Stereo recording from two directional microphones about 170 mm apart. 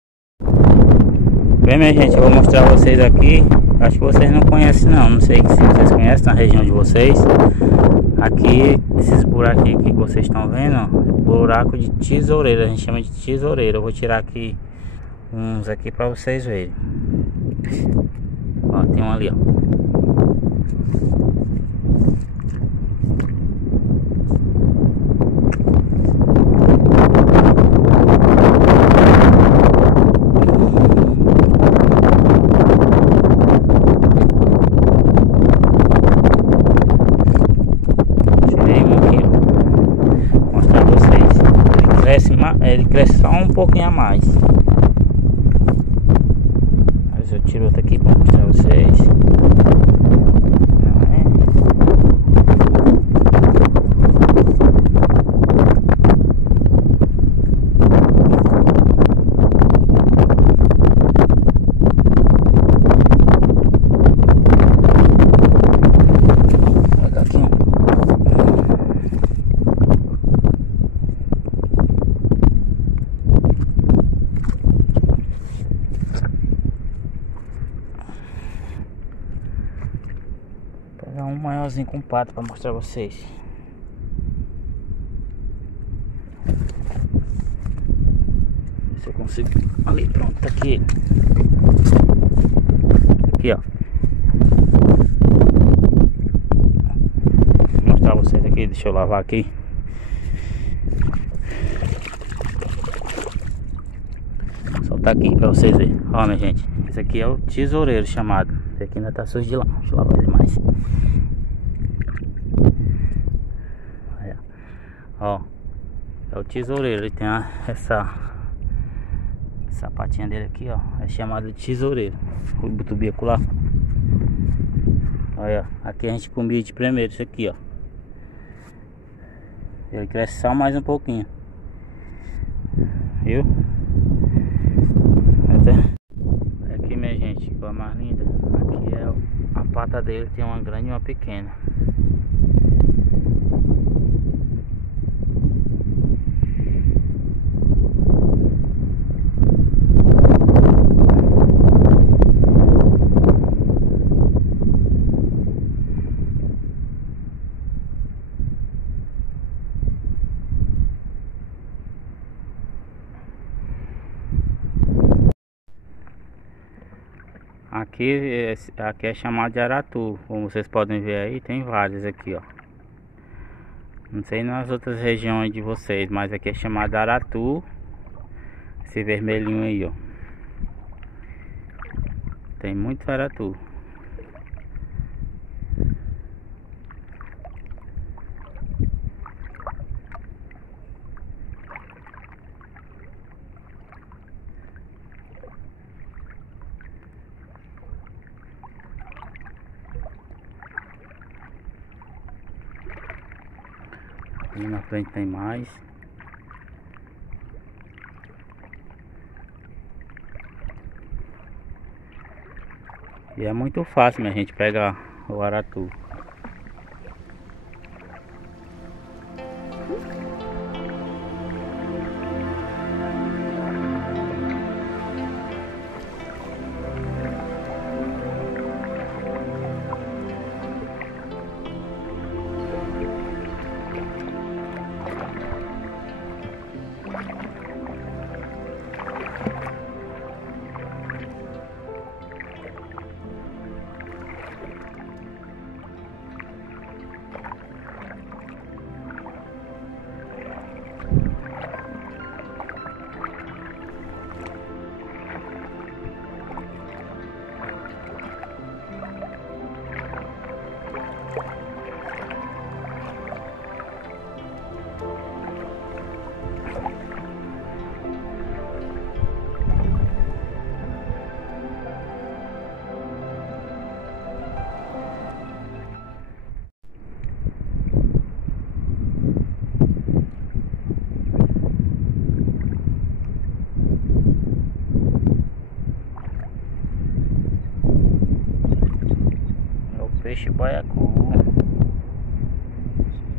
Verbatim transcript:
Bem, minha gente, eu vou mostrar a vocês aqui. Acho que vocês não conhecem não, não sei se vocês conhecem na região de vocês. Aqui, esses buracos aqui que vocês estão vendo, ó, buraco de tesoureira, a gente chama de tesoureira. Eu vou tirar aqui uns aqui para vocês verem. Ó, tem um ali, ó. Ele cresce só um pouquinho a mais. Mas eu tiro outro aqui para mostrar a vocês. Não é? Olha aqui, ó. Pegar um maiorzinho com pato para mostrar a vocês. Se eu consigo. Ali, pronto, tá aqui. Aqui, ó. Vou mostrar a vocês aqui. Deixa eu lavar aqui. Soltar aqui para vocês verem. Ó, minha gente, esse aqui é o tesoureiro chamado. Esse aqui ainda tá sujo de lá. Deixa eu lavar ele mais. Olha. Ó, é o tesoureiro. Ele tem a, essa essa patinha dele aqui, ó. É chamado de tesoureiro. O butubico lá. Olha, aqui a gente comia de primeiro isso aqui, ó. Ele cresce só mais um pouquinho. Viu? Aqui, minha gente, que coisa mais linda. Aqui é a pata dele, tem uma grande e uma pequena. Aqui, aqui é chamado de aratu. Como vocês podem ver aí, tem vários aqui, ó. Não sei nas outras regiões de vocês, mas aqui é chamado de aratu. Esse vermelhinho aí, ó. Tem muito aratu. Ali na frente tem mais. E é muito fácil, minha gente, pegar o aratu. Peixe baiacu.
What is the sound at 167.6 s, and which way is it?
Speech, 5° right (ahead or behind).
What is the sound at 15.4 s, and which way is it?
Speech, 15° left (ahead or behind).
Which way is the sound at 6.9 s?
35° left (ahead or behind).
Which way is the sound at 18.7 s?
5° left (ahead or behind).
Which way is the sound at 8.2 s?
20° left (ahead or behind).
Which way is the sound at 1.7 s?
5° left (ahead or behind).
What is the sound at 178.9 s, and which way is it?
Speech, 10° right (ahead or behind).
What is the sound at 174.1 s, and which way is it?
Speech, 10° right (ahead or behind).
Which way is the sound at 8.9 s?
5° left (ahead or behind).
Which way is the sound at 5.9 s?
10° left (ahead or behind).